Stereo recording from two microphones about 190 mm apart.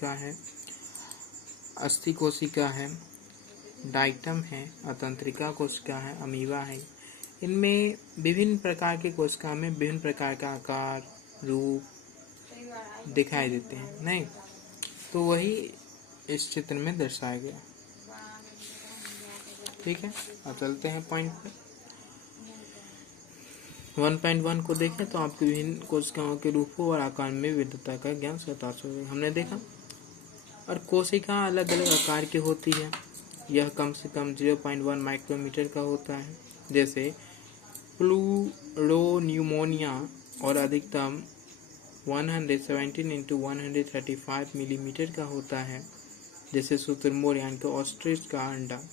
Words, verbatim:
है, अस्थि कोशिका है, डाइटम है, अतंत्रिका कोशिका है, अमीबा है। इनमें विभिन्न प्रकार के कोशिका में विभिन्न प्रकार का आकार, रूप दिखाई देते हैं, नहीं तो वही इस चित्र में दर्शाया गया। ठीक है, अब चलते हैं पॉइंट पे। वन पॉइंट वन को देखें तो आपको विभिन्न कोशिकाओं के रूपों और आकार में विविधता का ज्ञान स्वतः होगा, हमने देखा। और कोशिका अलग अलग आकार की होती है, यह कम से कम ज़ीरो पॉइंट वन माइक्रोमीटर का होता है, जैसे प्लूरोन्यूमोनिया, और अधिकतम एक सौ सत्रह इंटू एक सौ पैंतीस मिलीमीटर का होता है, जैसे शुतुरमुर्ग यानी कि ऑस्ट्रिच का अंडा।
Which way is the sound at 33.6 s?
10° left (ahead or behind).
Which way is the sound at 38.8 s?
5° left (ahead or behind).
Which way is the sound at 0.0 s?
15° left (ahead or behind).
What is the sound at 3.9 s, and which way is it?
Speech, 15° left (ahead or behind).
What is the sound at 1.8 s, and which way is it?
Speech, 15° left (ahead or behind).